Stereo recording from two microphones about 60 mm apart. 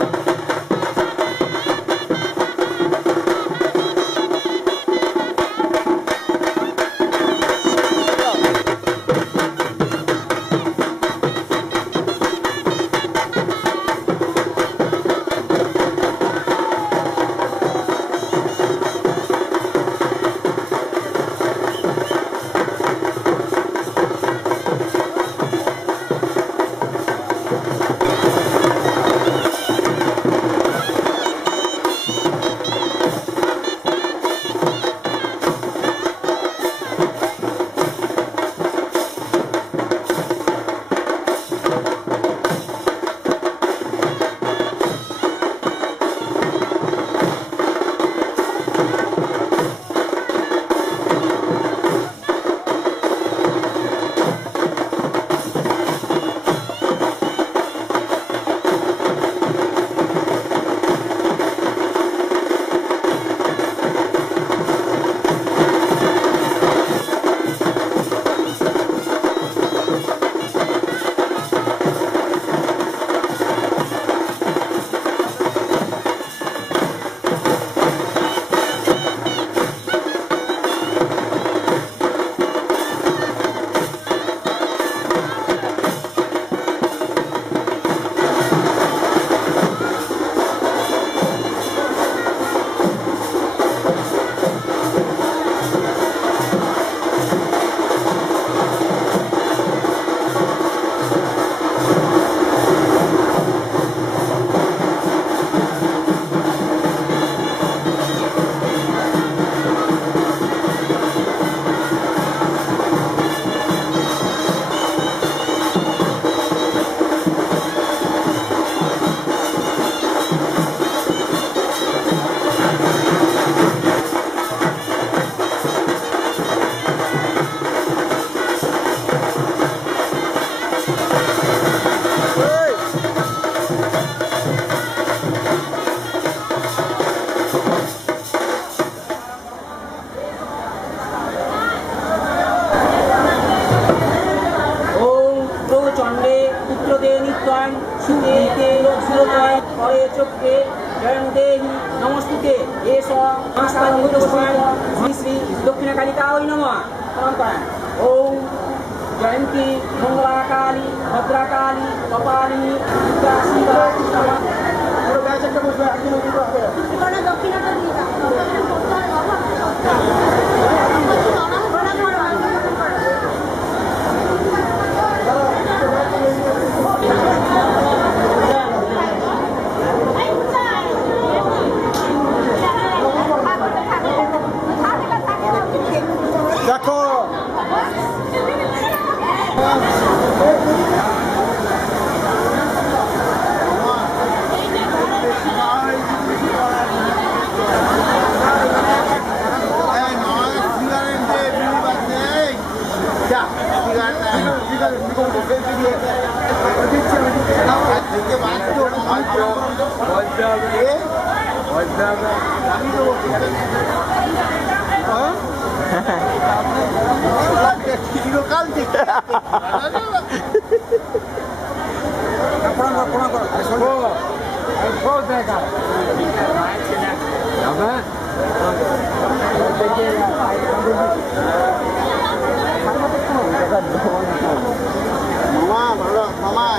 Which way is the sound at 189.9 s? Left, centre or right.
Centre.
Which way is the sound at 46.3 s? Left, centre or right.
Centre.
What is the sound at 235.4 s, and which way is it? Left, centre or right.
Speech, centre.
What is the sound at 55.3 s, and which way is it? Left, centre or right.
Music, centre.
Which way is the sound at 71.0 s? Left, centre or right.
Centre.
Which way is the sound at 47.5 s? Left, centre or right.
Centre.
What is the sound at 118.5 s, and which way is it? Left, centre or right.
Music, centre.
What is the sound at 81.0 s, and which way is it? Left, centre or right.
Music, centre.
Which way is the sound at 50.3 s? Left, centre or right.
Centre.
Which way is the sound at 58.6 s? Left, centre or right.
Centre.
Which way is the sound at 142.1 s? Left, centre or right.
Centre.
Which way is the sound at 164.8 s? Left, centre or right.
Centre.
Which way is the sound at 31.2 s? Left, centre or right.
Left.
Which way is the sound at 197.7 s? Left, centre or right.
Centre.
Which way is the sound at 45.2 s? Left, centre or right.
Left.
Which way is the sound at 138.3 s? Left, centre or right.
Centre.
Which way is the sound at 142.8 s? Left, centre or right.
Centre.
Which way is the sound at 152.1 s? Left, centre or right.
Centre.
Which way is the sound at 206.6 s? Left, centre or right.
Centre.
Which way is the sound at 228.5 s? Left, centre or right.
Centre.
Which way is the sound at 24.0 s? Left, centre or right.
Centre.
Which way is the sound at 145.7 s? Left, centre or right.
Centre.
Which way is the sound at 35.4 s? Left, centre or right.
Centre.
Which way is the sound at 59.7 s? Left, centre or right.
Centre.